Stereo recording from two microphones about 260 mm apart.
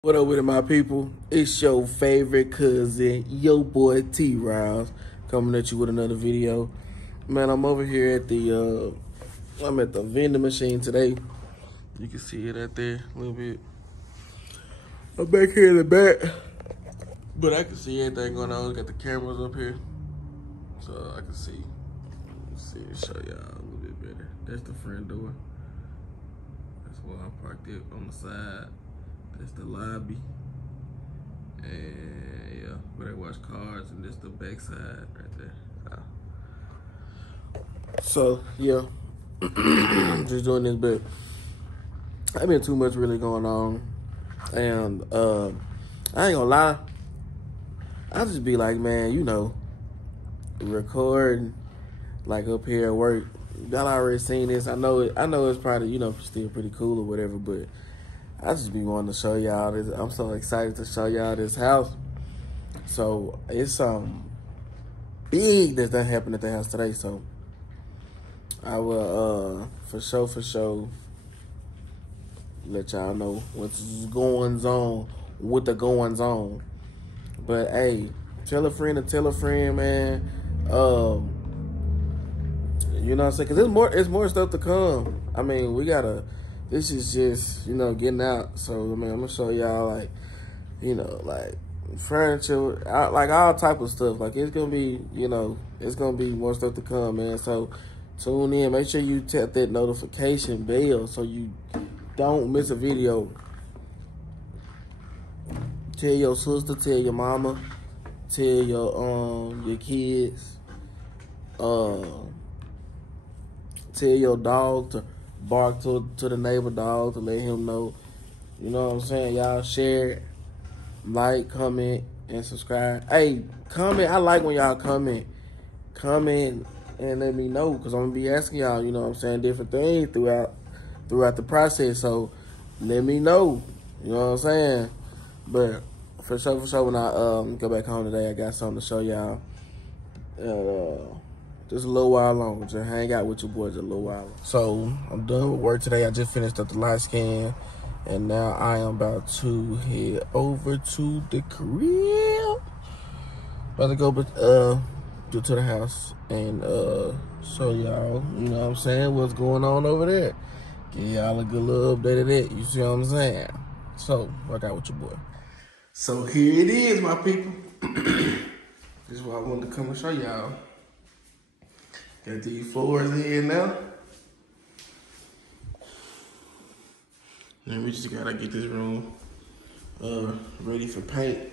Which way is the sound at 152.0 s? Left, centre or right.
Centre.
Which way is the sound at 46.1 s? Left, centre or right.
Centre.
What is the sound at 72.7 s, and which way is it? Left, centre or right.
Speech, centre.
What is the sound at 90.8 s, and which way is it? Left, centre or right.
Speech, centre.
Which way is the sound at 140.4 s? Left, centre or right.
Left.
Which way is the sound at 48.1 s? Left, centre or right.
Left.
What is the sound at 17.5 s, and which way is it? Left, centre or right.
A man's voice, left.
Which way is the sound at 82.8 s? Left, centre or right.
Left.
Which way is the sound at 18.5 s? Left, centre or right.
Centre.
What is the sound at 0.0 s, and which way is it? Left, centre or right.
A man's voice, centre.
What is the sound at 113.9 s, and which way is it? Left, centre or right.
Speech, centre.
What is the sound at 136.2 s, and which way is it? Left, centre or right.
A man's voice, centre.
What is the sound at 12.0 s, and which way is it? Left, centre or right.
Speech, centre.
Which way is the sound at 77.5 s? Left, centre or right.
Centre.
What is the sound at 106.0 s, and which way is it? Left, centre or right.
Mantra, centre.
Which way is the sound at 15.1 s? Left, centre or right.
Centre.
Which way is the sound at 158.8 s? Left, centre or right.
Centre.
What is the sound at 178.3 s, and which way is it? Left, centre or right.
Speech, right.